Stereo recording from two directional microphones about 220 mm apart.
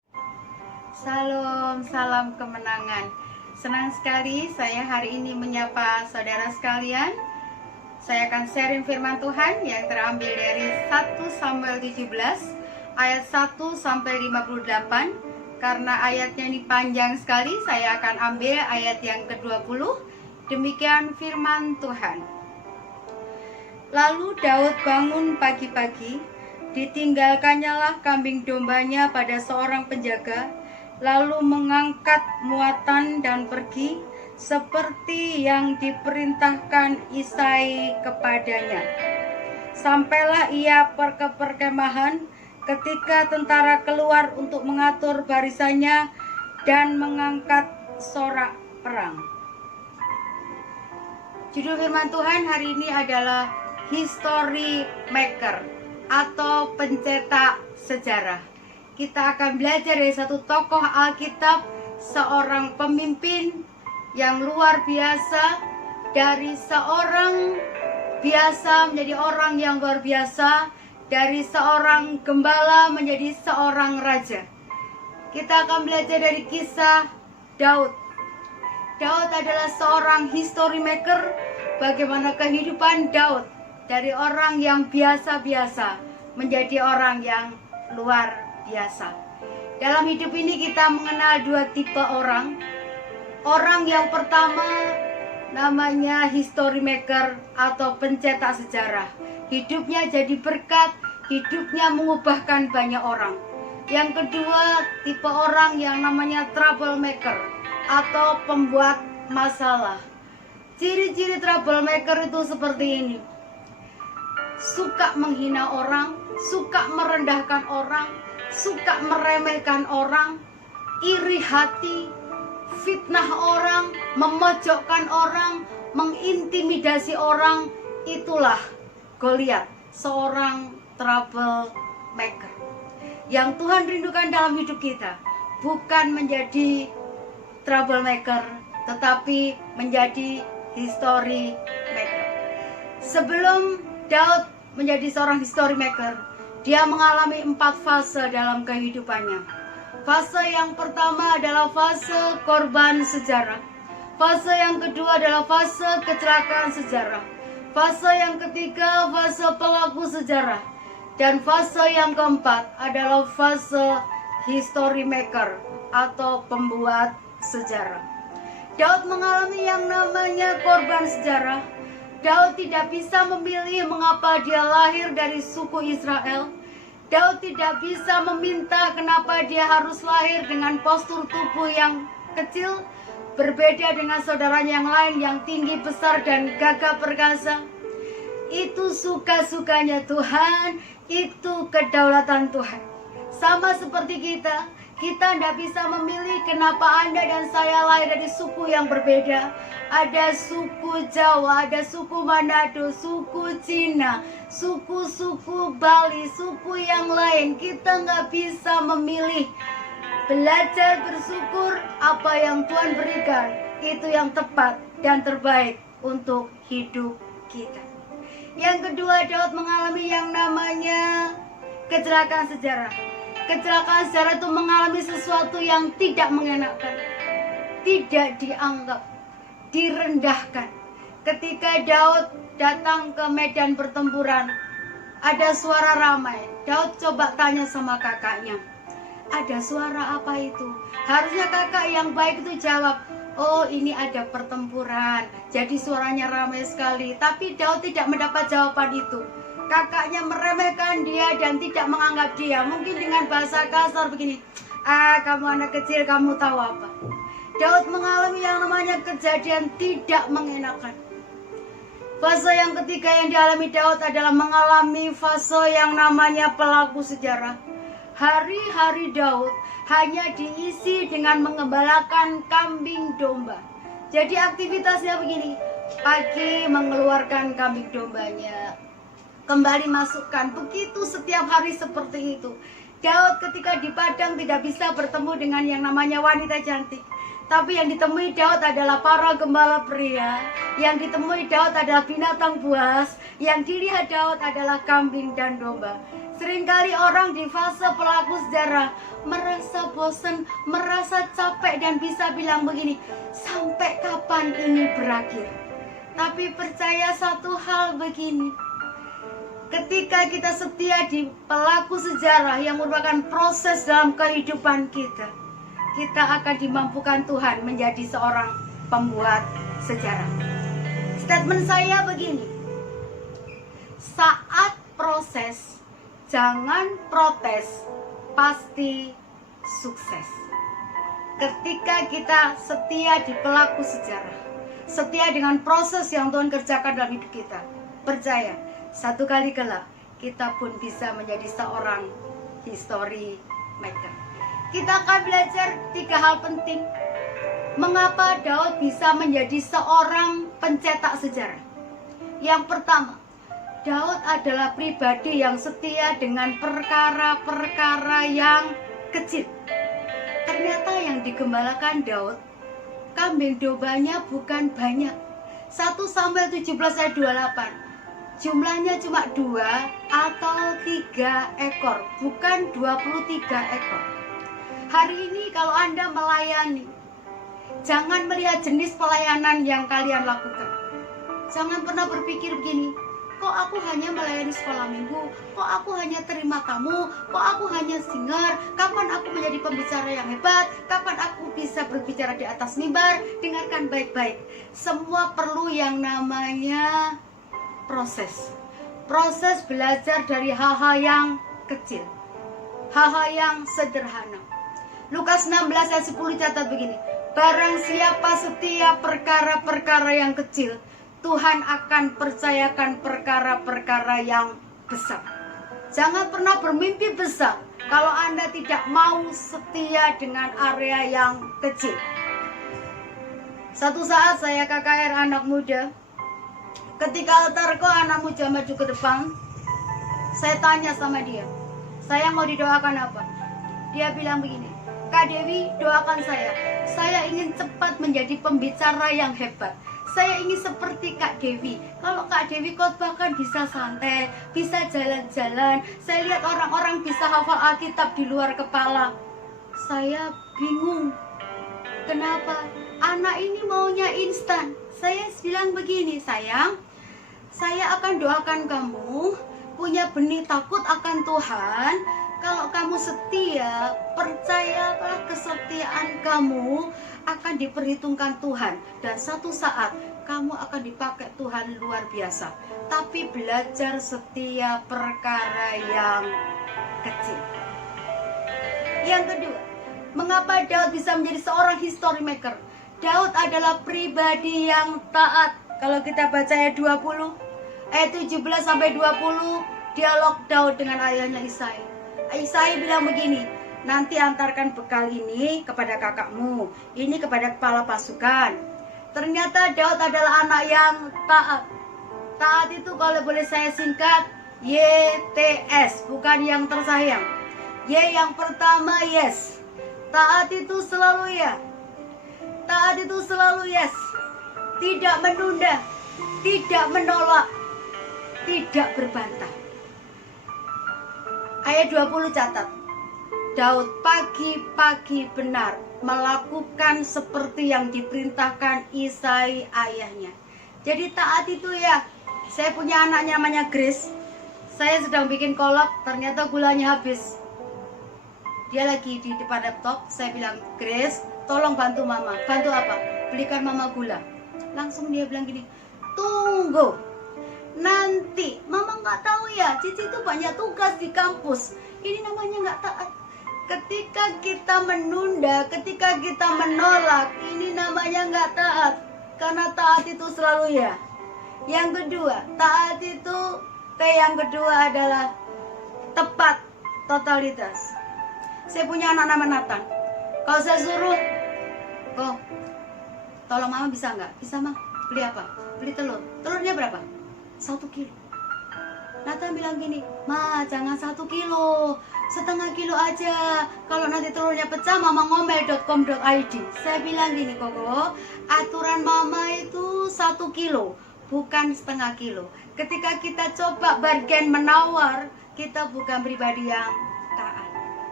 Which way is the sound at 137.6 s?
10° left (ahead or behind).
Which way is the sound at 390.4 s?
10° left (ahead or behind).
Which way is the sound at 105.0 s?
10° left (ahead or behind).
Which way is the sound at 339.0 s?
10° left (ahead or behind).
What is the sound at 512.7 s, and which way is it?
A woman's voice, 10° left (ahead or behind).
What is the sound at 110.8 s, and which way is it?
Speech, 10° left (ahead or behind).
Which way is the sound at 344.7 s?
10° left (ahead or behind).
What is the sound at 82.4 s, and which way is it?
A woman's voice, 10° left (ahead or behind).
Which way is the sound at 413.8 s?
10° left (ahead or behind).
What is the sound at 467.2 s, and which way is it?
A woman's voice, 5° left (ahead or behind).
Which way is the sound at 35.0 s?
5° left (ahead or behind).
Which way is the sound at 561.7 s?
10° left (ahead or behind).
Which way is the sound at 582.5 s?
10° left (ahead or behind).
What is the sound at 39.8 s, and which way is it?
A woman's voice, 5° left (ahead or behind).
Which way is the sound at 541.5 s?
10° left (ahead or behind).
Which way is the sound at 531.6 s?
10° left (ahead or behind).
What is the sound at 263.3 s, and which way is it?
Speech, 10° left (ahead or behind).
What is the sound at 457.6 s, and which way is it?
A woman's voice, 10° left (ahead or behind).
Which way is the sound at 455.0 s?
10° left (ahead or behind).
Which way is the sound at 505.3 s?
10° left (ahead or behind).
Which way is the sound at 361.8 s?
10° left (ahead or behind).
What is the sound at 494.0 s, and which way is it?
A woman's voice, 5° left (ahead or behind).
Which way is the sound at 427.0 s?
10° left (ahead or behind).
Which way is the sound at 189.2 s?
10° left (ahead or behind).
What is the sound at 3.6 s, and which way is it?
A woman's voice, 10° left (ahead or behind).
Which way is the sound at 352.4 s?
10° left (ahead or behind).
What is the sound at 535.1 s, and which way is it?
A woman's voice, 10° left (ahead or behind).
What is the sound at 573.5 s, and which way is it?
Speech, 10° left (ahead or behind).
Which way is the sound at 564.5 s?
10° left (ahead or behind).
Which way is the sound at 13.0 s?
10° left (ahead or behind).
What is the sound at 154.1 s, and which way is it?
A woman's voice, 10° left (ahead or behind).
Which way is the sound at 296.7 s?
10° left (ahead or behind).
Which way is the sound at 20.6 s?
5° left (ahead or behind).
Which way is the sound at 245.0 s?
10° left (ahead or behind).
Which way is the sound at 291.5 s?
10° left (ahead or behind).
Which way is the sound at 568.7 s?
10° left (ahead or behind).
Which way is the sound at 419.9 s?
10° left (ahead or behind).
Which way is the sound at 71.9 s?
10° left (ahead or behind).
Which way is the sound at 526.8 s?
10° left (ahead or behind).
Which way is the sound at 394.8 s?
10° left (ahead or behind).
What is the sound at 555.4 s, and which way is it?
Speech, 10° left (ahead or behind).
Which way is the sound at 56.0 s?
10° left (ahead or behind).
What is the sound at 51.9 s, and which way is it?
A woman's voice, 10° left (ahead or behind).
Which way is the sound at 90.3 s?
10° left (ahead or behind).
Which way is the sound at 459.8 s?
10° left (ahead or behind).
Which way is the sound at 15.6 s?
10° left (ahead or behind).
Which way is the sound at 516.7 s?
10° left (ahead or behind).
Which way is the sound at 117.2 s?
10° left (ahead or behind).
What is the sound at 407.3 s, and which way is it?
Speech, 10° left (ahead or behind).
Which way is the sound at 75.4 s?
10° left (ahead or behind).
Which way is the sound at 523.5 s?
10° left (ahead or behind).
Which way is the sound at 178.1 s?
10° left (ahead or behind).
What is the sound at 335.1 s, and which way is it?
A woman's voice, 10° left (ahead or behind).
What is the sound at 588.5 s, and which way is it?
A woman's voice, 10° left (ahead or behind).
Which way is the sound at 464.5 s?
10° left (ahead or behind).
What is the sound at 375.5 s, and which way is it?
A woman's voice, 10° left (ahead or behind).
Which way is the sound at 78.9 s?
10° left (ahead or behind).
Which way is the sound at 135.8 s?
10° left (ahead or behind).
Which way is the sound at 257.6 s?
10° left (ahead or behind).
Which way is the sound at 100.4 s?
10° left (ahead or behind).